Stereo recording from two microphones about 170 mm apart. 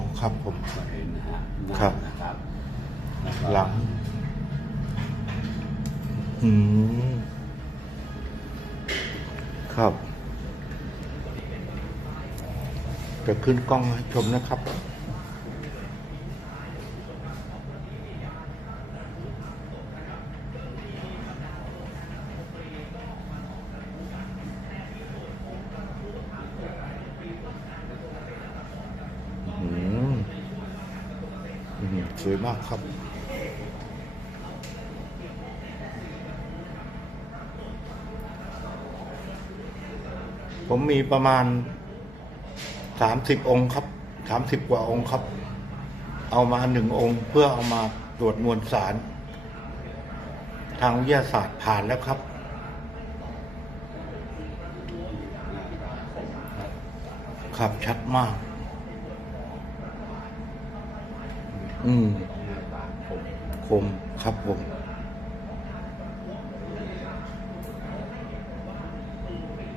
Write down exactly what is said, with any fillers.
ครับผมนะฮะครับนะครับหลังอืมครับจะขึ้นกล้องให้ชมนะครับสวยมากครับผมมีประมาณสามสิบองค์ครับสามสิบกว่าองค์ครับเอามาหนึ่งองค์เพื่อเอามาตรวจมวลสารทางวิทยาศาสตร์ผ่านแล้วครับครับชัดมากอืมคมครับผม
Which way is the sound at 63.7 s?
10° left (ahead or behind).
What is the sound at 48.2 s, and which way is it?
A man's voice, centre (ahead or behind).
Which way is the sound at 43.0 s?
Centre (ahead or behind).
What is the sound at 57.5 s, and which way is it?
A man's voice, centre (ahead or behind).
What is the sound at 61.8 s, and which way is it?
Speech, 20° left (ahead or behind).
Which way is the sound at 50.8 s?
Centre (ahead or behind).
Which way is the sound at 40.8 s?
Centre (ahead or behind).